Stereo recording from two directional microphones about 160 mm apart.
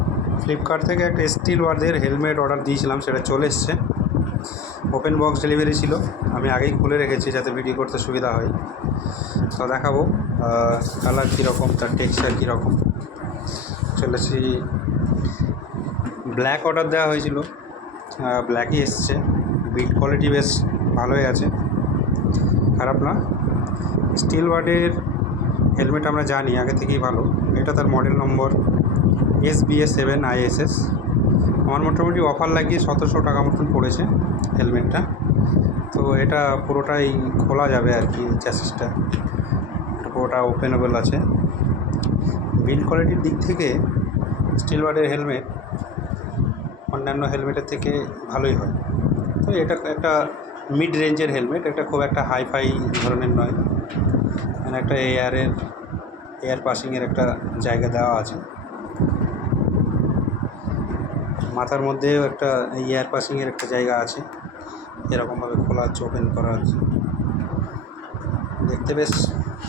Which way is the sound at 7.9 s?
15° left (ahead or behind).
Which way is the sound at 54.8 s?
5° left (ahead or behind).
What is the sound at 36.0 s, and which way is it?
Speech, 15° left (ahead or behind).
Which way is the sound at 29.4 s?
15° left (ahead or behind).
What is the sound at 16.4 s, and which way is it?
A man's voice, 15° left (ahead or behind).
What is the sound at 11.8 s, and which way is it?
A man's voice, 20° left (ahead or behind).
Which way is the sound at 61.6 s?
5° left (ahead or behind).